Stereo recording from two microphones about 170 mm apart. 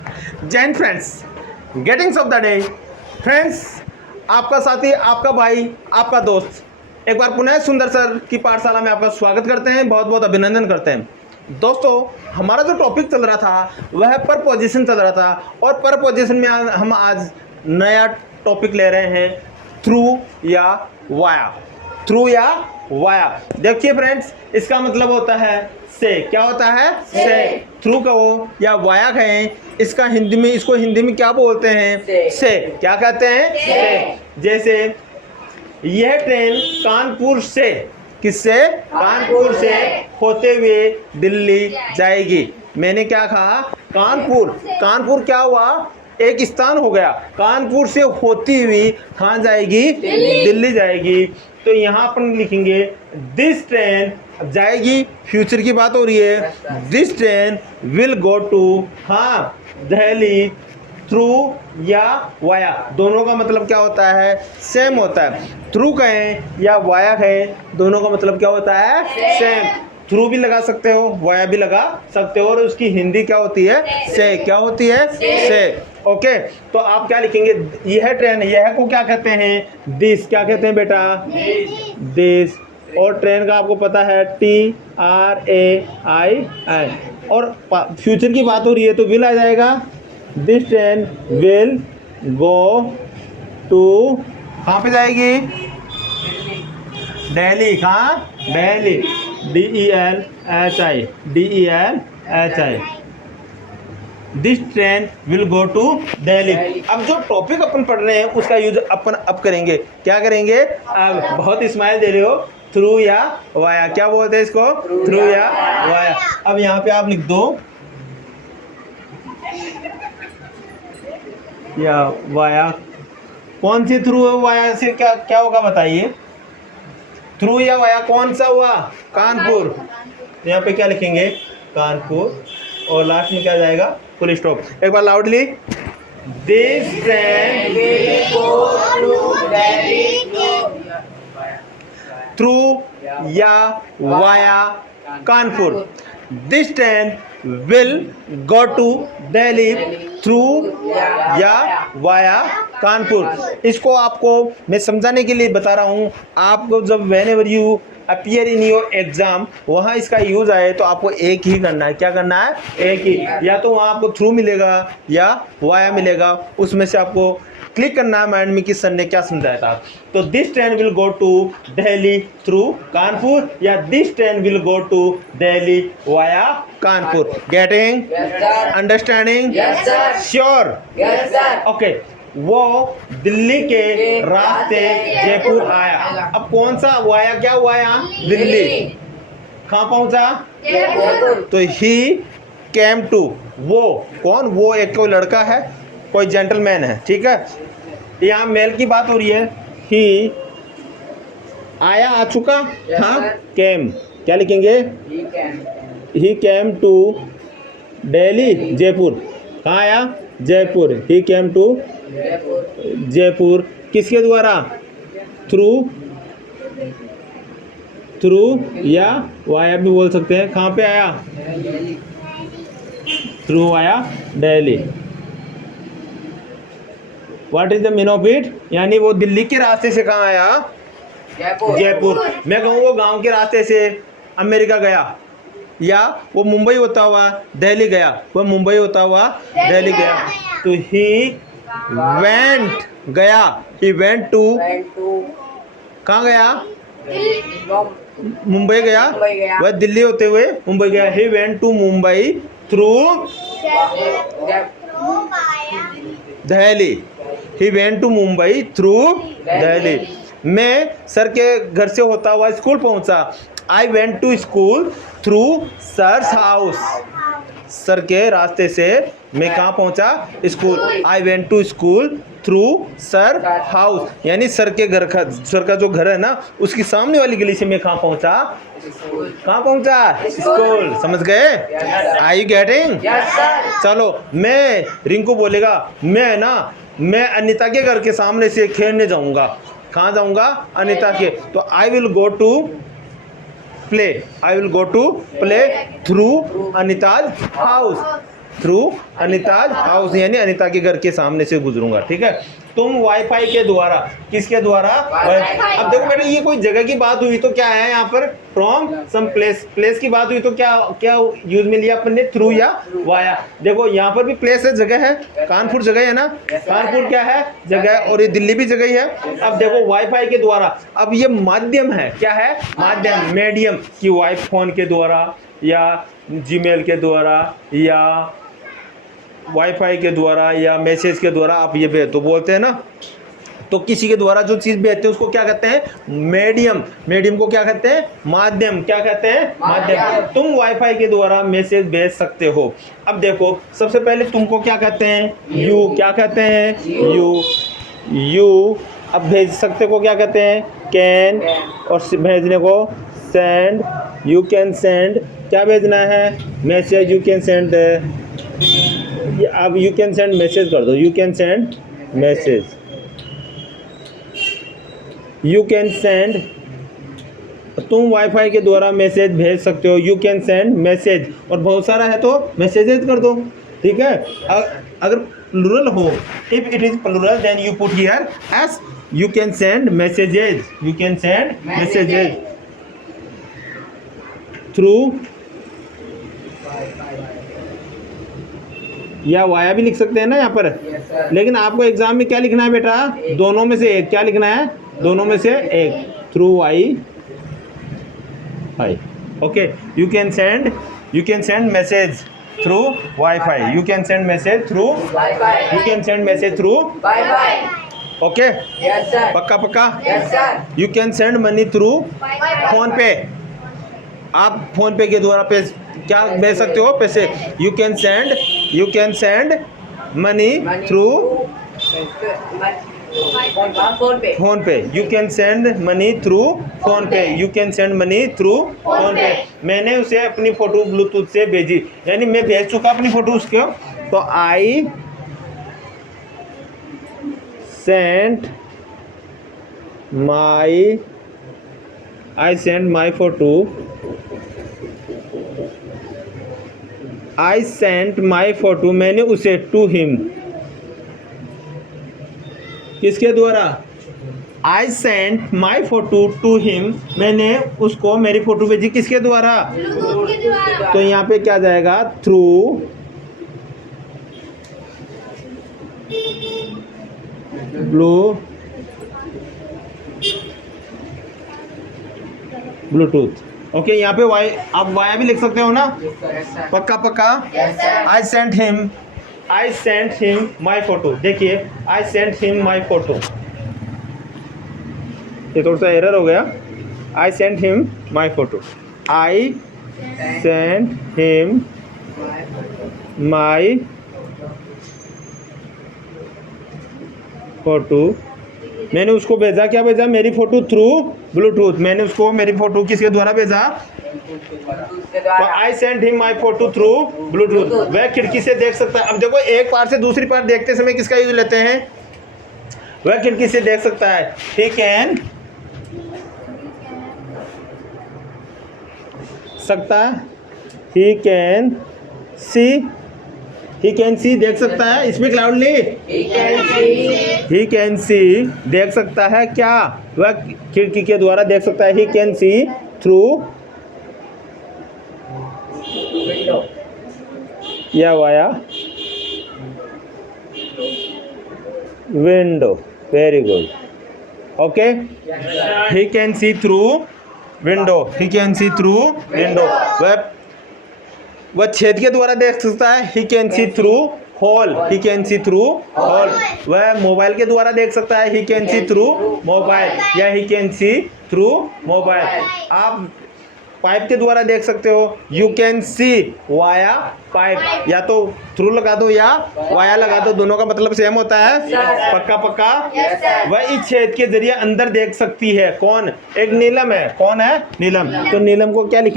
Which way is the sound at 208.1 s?
50° right (ahead or behind).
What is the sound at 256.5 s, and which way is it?
Speech, 80° right.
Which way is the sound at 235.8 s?
85° right.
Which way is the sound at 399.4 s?
55° right (ahead or behind).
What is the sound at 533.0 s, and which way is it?
A man's voice, 55° right (ahead or behind).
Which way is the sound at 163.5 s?
55° right (ahead or behind).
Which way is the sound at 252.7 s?
50° right (ahead or behind).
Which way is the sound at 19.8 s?
90° right.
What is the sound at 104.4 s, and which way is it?
A man's voice, 60° right (ahead or behind).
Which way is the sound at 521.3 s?
75° right (ahead or behind).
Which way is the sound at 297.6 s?
90° right.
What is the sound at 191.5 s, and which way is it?
A man's voice, 70° right (ahead or behind).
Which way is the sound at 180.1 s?
55° right (ahead or behind).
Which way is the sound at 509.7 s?
70° right (ahead or behind).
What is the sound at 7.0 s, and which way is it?
Speech, 70° right (ahead or behind).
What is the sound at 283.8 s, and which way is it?
A man's voice, 90° right.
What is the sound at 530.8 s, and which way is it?
Speech, 60° right (ahead or behind).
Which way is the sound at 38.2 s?
85° right.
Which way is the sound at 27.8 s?
55° right (ahead or behind).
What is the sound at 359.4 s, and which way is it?
A man's voice, 55° right (ahead or behind).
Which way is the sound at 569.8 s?
75° right (ahead or behind).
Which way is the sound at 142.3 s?
70° right (ahead or behind).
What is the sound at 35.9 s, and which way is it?
Speech, 55° right (ahead or behind).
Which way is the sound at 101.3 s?
60° right (ahead or behind).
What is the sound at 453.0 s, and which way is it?
Speech, 50° right (ahead or behind).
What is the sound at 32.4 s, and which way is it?
Speech, 75° right (ahead or behind).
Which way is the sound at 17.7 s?
90° right.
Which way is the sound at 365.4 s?
55° right (ahead or behind).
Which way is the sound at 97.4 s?
80° right.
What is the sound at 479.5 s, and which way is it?
A man's voice, 55° right (ahead or behind).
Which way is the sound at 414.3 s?
90° right.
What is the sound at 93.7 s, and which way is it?
Speech, 90° right.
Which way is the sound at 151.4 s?
70° right (ahead or behind).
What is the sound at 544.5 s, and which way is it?
A man's voice, 60° right (ahead or behind).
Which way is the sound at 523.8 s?
40° right (ahead or behind).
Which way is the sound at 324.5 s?
60° right (ahead or behind).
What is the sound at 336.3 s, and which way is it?
A man's voice, 75° right (ahead or behind).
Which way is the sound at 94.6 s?
70° right (ahead or behind).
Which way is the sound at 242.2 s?
80° right.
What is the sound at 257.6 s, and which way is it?
A man's voice, 90° right.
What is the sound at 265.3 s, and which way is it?
A woman's voice, 90° right.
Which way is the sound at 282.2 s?
80° right.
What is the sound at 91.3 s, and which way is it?
A man's voice, 60° right (ahead or behind).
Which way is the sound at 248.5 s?
80° right.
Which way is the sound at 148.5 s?
75° right (ahead or behind).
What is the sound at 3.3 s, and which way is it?
Speech, 90° right.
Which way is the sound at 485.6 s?
50° right (ahead or behind).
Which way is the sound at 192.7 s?
70° right (ahead or behind).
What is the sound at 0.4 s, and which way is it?
Speech, 80° right.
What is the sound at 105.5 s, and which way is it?
A man's voice, 50° right (ahead or behind).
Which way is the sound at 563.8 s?
55° right (ahead or behind).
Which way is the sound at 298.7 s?
70° right (ahead or behind).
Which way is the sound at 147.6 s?
90° right.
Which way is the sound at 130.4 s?
50° right (ahead or behind).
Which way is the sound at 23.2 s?
65° right (ahead or behind).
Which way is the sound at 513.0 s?
55° right (ahead or behind).